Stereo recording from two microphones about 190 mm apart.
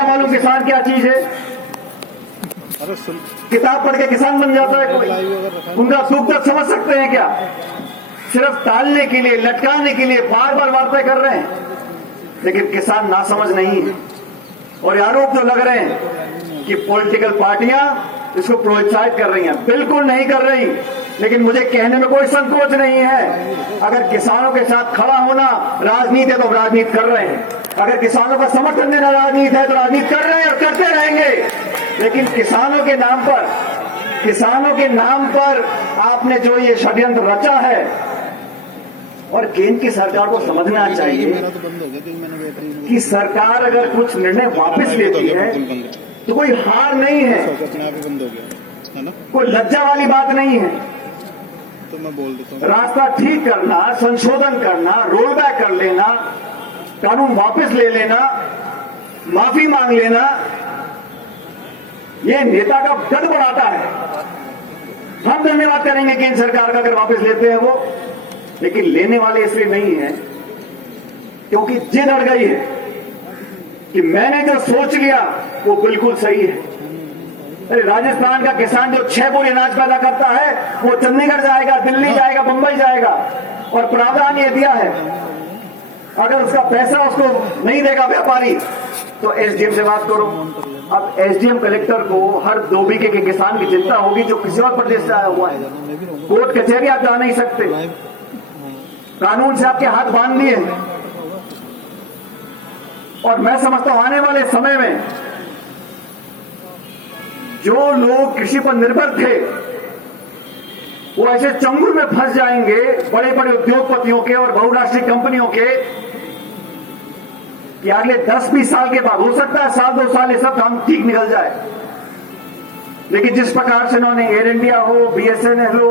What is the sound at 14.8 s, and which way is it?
A man's voice, 55° right (ahead or behind).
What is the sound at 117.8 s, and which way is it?
A man's voice, 60° right (ahead or behind).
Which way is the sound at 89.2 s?
55° right (ahead or behind).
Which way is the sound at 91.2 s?
60° right (ahead or behind).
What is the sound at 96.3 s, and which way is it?
A man's voice, 60° right (ahead or behind).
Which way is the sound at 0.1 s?
55° right (ahead or behind).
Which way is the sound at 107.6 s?
60° right (ahead or behind).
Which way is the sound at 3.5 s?
55° right (ahead or behind).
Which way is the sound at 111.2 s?
55° right (ahead or behind).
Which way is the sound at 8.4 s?
55° right (ahead or behind).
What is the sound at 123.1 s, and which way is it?
A man's voice, 55° right (ahead or behind).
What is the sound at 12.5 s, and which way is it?
A man's voice, 55° right (ahead or behind).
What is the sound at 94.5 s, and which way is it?
A man's voice, 60° right (ahead or behind).